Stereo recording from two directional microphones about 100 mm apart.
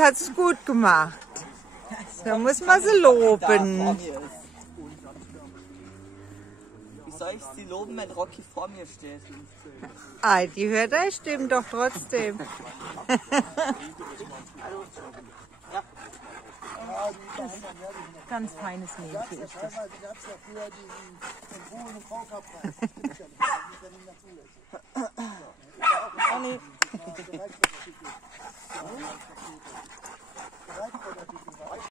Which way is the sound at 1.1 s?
15° left (ahead or behind).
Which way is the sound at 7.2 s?
40° left (ahead or behind).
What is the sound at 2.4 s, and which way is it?
Speech, centre (ahead or behind).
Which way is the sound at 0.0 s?
Centre (ahead or behind).